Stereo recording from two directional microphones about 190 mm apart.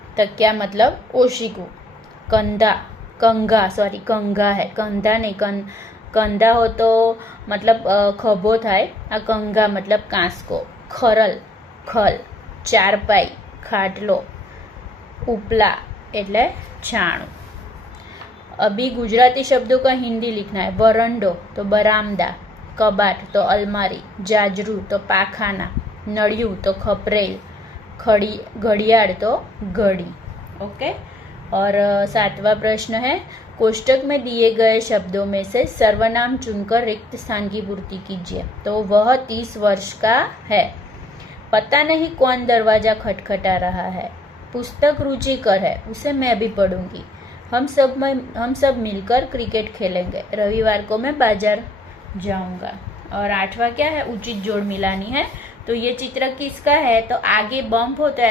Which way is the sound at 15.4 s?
15° right (ahead or behind).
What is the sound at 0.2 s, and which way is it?
A woman's voice, 15° right (ahead or behind).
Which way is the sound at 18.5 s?
20° right (ahead or behind).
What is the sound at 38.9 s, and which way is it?
A woman's voice, 15° right (ahead or behind).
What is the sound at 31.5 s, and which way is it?
A woman's voice, 15° right (ahead or behind).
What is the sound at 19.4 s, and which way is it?
A woman's voice, 20° right (ahead or behind).